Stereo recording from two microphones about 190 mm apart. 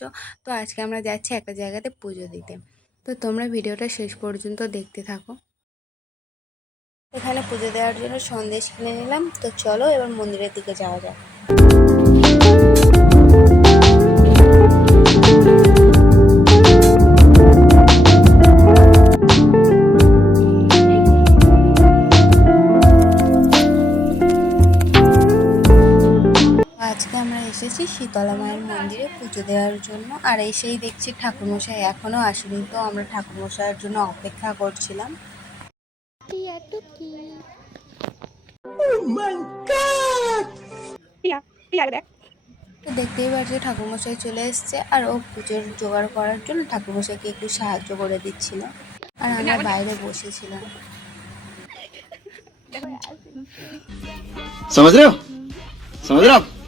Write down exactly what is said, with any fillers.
তো আজকে আমরা যাচ্ছি একটা জায়গাতে পুজো দিতে। তো তোমরা ভিডিওটা শেষ পর্যন্ত দেখতে থাকো। এখানে পুজো দেওয়ার জন্য সন্দেশ কিনে নিলাম। তো চলো এবার মন্দিরের দিকে যাওয়া যাক। আজকে আমরা এসেছি শীতলা মায়ের মন্দিরে পুজো দেওয়ার জন্য, আর এসেই দেখছি ঠাকুরমশাই এখনও আসেনি। তো আমরা ঠাকুরমশাইয়ের জন্য অপেক্ষা করছিলাম। তো দেখতেই পাচ্ছি ঠাকুরমশাই চলে এসছে, আর ও পুজোর জোগাড় করার জন্য ঠাকুরমশাইকে একটু সাহায্য করে দিচ্ছিল, আর আমরা বাইরে বসেছিলাম। समझ रहे हो समझ रहे हो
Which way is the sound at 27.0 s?
15° left (ahead or behind).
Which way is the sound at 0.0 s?
10° left (ahead or behind).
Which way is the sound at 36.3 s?
20° left (ahead or behind).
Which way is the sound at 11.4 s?
Centre (ahead or behind).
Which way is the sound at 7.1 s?
15° left (ahead or behind).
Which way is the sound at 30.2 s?
10° left (ahead or behind).